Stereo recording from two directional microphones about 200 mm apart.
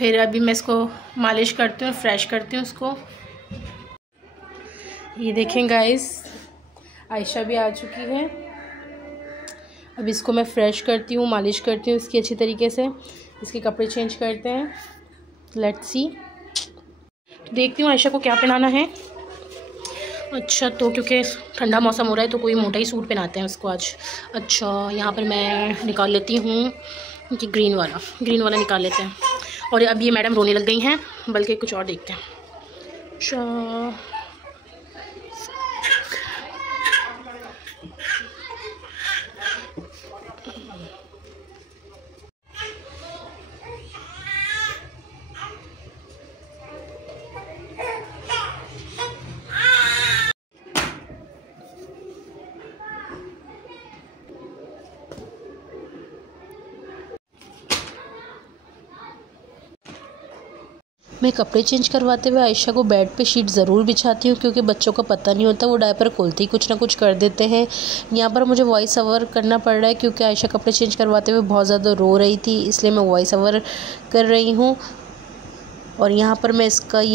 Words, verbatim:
फिर अभी मैं इसको मालिश करती हूँ, फ्रेश करती हूँ उसको। ये देखें गाइस, आयशा भी आ चुकी है। अब इसको मैं फ़्रेश करती हूँ, मालिश करती हूँ इसकी अच्छी तरीके से। इसके कपड़े चेंज करते हैं, लेट्स सी। देखती हूँ आयशा को क्या पहनाना है। अच्छा, तो क्योंकि ठंडा मौसम हो रहा है तो कोई मोटा ही सूट पहनाते हैं उसको आज। अच्छा, यहाँ पर मैं निकाल लेती हूँ कि ग्रीन वाला ग्रीन वाला निकाल लेते हैं। और अब ये मैडम रोने लग गई हैं, बल्कि कुछ और देखते हैं। अच्छा, मैं कपड़े चेंज करवाते हुए आयशा को बेड पे शीट ज़रूर बिछाती हूँ, क्योंकि बच्चों का पता नहीं होता, वो डायपर खोलते ही कुछ ना कुछ कर देते हैं। यहाँ पर मुझे वॉइस ओवर करना पड़ रहा है क्योंकि आयशा कपड़े चेंज करवाते हुए बहुत ज़्यादा रो रही थी, इसलिए मैं वॉइस ओवर कर रही हूँ। और यहाँ पर मैं इसका ये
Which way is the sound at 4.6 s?
5° right (ahead or behind).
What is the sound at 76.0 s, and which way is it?
Speech, 25° right (ahead or behind).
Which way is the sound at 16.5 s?
Centre (ahead or behind).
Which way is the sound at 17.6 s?
5° right (ahead or behind).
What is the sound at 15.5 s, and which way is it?
Speech, 5° right (ahead or behind).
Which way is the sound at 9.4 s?
5° right (ahead or behind).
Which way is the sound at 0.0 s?
Centre (ahead or behind).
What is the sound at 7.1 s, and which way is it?
A woman's voice, 5° left (ahead or behind).